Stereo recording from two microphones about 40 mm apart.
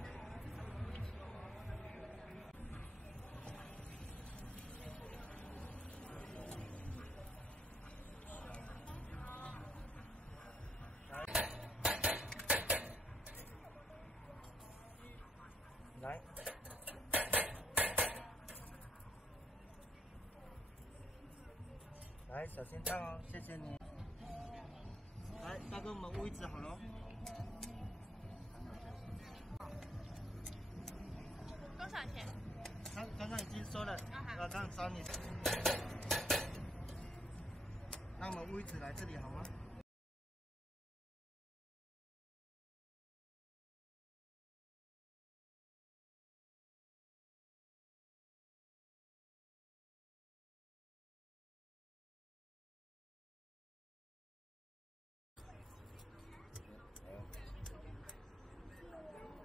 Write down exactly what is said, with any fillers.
Đấy.来，小心烫哦，谢谢你。来，大哥，我们位置好了。多少钱？刚刚刚已经说了，我刚找你。那我们位置来这里好吗？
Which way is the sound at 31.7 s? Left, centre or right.
Centre.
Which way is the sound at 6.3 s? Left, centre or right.
Left.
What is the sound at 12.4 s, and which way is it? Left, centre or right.
Dishes, right.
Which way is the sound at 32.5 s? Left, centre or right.
Centre.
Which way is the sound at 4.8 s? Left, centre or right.
Left.